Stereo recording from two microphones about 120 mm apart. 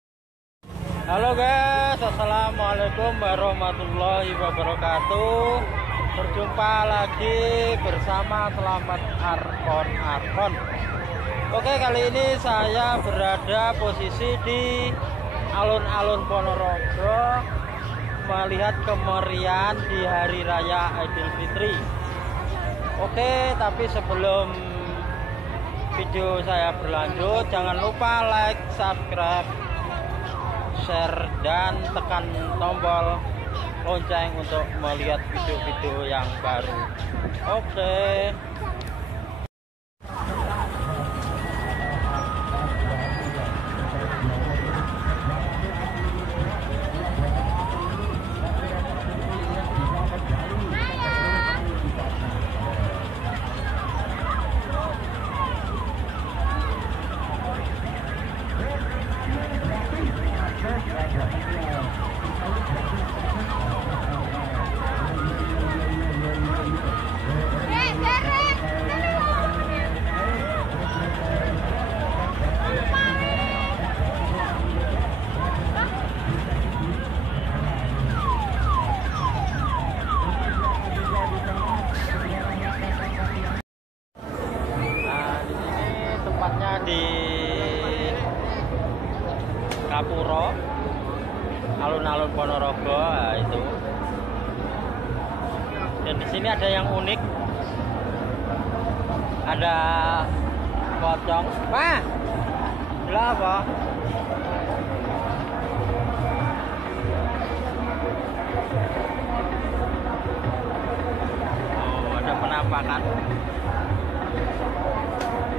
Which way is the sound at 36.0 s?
10° left (ahead or behind).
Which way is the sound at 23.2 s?
5° left (ahead or behind).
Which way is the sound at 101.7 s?
5° left (ahead or behind).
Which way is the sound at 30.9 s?
5° left (ahead or behind).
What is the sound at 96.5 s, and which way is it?
Speech, centre (ahead or behind).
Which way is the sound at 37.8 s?
Centre (ahead or behind).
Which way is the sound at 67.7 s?
Centre (ahead or behind).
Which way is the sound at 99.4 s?
Centre (ahead or behind).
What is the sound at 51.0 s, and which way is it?
Vehicle, centre (ahead or behind).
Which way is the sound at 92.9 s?
20° right (ahead or behind).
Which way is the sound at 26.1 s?
5° left (ahead or behind).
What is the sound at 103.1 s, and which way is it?
Speech, 15° left (ahead or behind).